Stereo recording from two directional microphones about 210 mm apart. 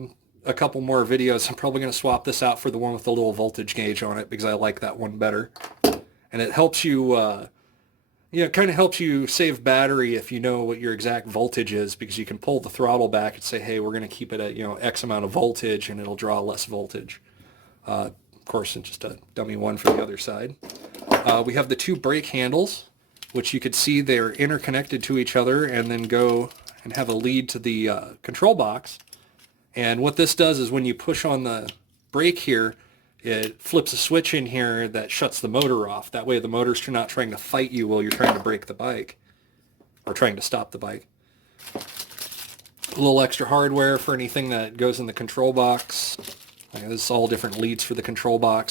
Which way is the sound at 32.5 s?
50° right (ahead or behind).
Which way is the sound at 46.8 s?
45° right (ahead or behind).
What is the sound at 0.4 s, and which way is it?
Speech, 45° right (ahead or behind).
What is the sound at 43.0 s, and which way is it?
Speech, 40° right (ahead or behind).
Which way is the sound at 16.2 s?
40° right (ahead or behind).